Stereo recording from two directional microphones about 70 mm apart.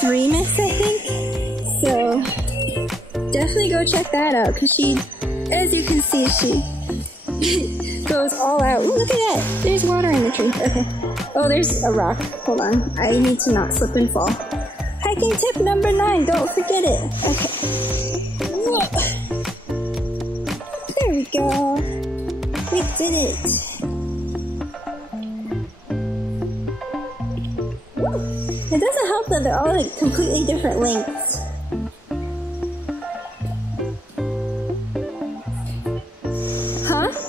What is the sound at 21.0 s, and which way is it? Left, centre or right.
Music, left.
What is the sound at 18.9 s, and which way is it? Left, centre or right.
Music, left.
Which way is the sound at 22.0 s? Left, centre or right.
Centre.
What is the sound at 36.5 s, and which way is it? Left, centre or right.
Music, left.